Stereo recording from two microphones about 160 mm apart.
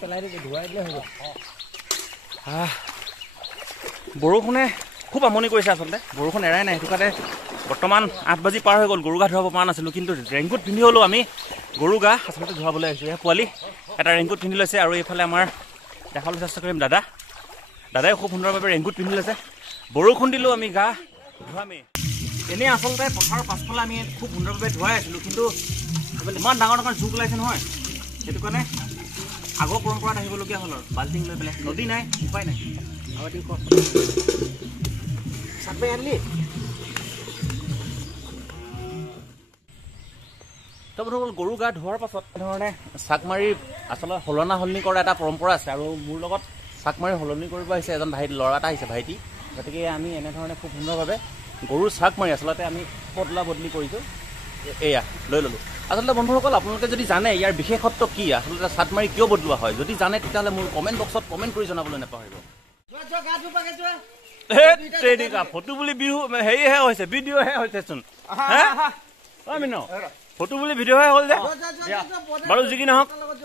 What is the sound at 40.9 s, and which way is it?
Speech, centre (ahead or behind).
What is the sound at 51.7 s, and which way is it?
Speech, 5° right (ahead or behind).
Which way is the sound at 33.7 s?
Centre (ahead or behind).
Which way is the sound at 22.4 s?
5° left (ahead or behind).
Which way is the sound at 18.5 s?
10° left (ahead or behind).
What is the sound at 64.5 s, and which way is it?
Speech, 5° left (ahead or behind).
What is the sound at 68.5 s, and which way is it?
Speech, 5° left (ahead or behind).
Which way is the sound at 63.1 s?
50° right (ahead or behind).